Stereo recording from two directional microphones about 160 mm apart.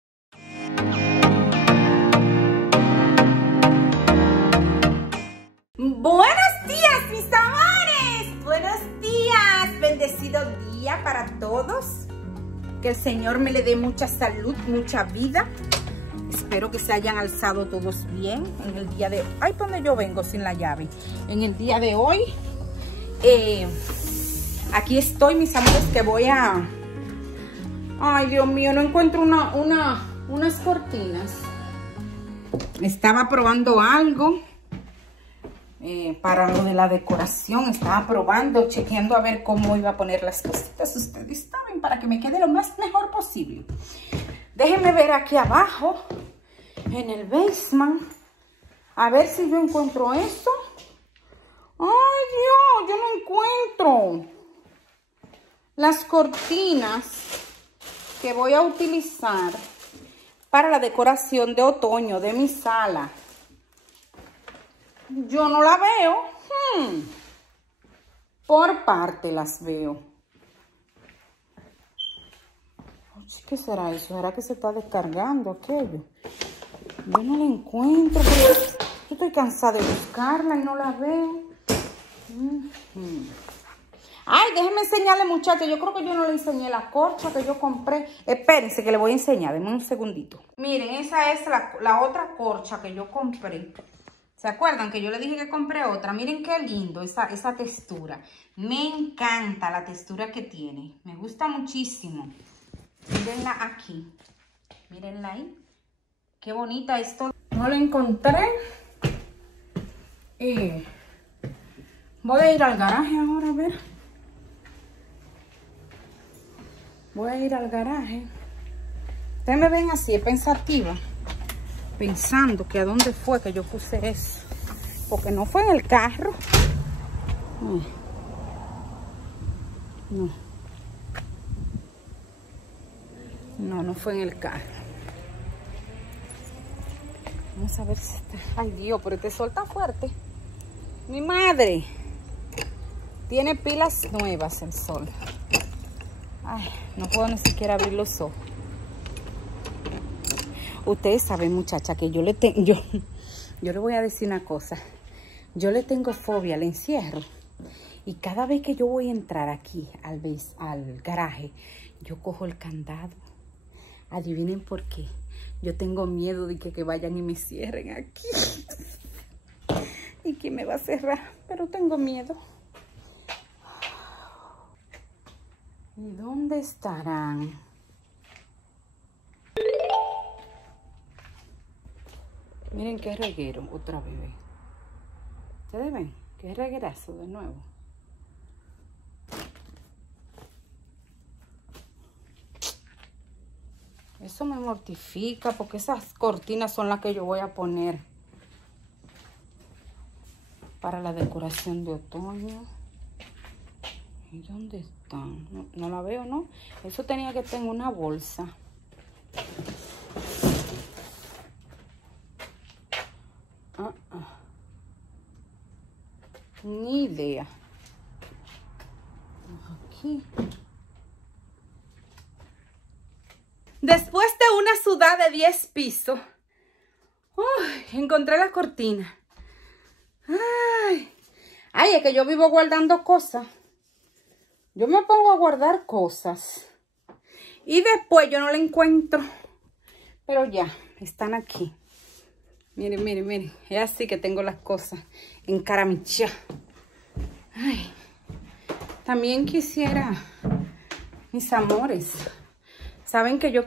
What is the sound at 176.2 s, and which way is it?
A woman's voice, 20° left (ahead or behind).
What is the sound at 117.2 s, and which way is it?
Speech, 15° left (ahead or behind).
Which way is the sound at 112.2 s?
5° left (ahead or behind).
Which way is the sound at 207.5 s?
5° left (ahead or behind).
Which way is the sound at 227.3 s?
5° left (ahead or behind).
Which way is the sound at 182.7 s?
10° left (ahead or behind).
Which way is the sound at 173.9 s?
20° left (ahead or behind).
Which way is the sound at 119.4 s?
15° left (ahead or behind).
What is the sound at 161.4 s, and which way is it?
Speech, 15° left (ahead or behind).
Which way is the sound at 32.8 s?
10° left (ahead or behind).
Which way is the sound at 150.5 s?
15° left (ahead or behind).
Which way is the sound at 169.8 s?
15° left (ahead or behind).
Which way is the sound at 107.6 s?
20° left (ahead or behind).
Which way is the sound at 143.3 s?
20° left (ahead or behind).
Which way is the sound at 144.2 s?
20° left (ahead or behind).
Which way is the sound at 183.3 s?
5° right (ahead or behind).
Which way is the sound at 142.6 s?
70° left (ahead or behind).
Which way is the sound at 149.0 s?
80° left.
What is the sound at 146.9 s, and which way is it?
Speech, 65° left (ahead or behind).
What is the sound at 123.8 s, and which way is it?
Speech, 10° left (ahead or behind).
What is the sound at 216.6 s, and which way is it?
Speech, 20° left (ahead or behind).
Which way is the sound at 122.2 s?
Centre (ahead or behind).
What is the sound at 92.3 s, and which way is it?
A woman's voice, 10° right (ahead or behind).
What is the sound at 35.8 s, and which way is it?
Speech, 10° left (ahead or behind).